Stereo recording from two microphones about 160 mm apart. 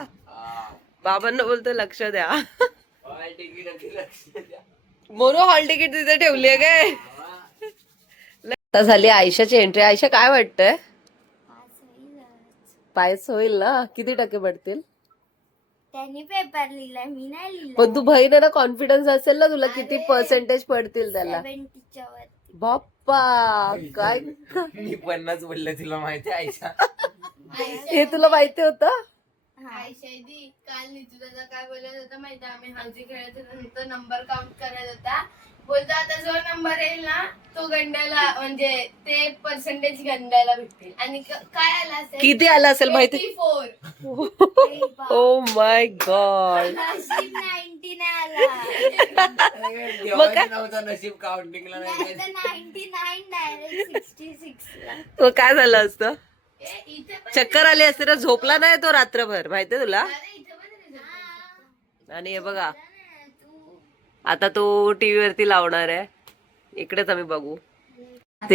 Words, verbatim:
बाबांना बोलतो लक्ष द्या. मोनो हॉल तिकीट तिथे ठेवली आहे काय. आता झाली आयशाची एंट्री. आयशा काय वाटतंय? पास होईल ना? किती टक्के पडतील? त्यांनी पेपर लिहिलाय, मी नाही लिहिला. पण तू बहीण ना, कॉन्फिडन्स असेल ना तुला किती पर्सेंटेज पडतील त्याला? बाप्पा काय मी पन्नास बोलले. तुला माहिती आयशा? हे तुला माहिती होतं? आयशादी काल नीतू दादा काय बोलत होता माहिती? आम्ही हौजी खेळत होतो, नंबर काउंट करत होता. बोलतो आता जो नंबर येईल ना तो गंड्याला, म्हणजे ते पर्सेंटेज गंड्याला भेटतील. आणि काय आला असेल, किती आला असेल माहिती? फोर. Oh my God. नशीब नाईन्टी नाही आला. मग काय नशीब काउंटिंगला नाही, ninety nine direct sixty six. तो काय झालं असतं? चक्कर आली असते ना. झोपला नाही तो रात्रभर, माहितीये तुला? आणि हे बघा आता तो टीव्ही वरती लावणार आहे. इकडेच आम्ही बघू.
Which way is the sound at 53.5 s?
10° left (ahead or behind).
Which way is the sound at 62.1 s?
30° left (ahead or behind).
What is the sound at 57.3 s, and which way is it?
A child's voice, 15° left (ahead or behind).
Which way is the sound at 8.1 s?
5° left (ahead or behind).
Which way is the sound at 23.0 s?
25° left (ahead or behind).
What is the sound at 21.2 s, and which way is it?
A woman's voice, 10° left (ahead or behind).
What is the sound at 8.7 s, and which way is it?
A woman's voice, 30° left (ahead or behind).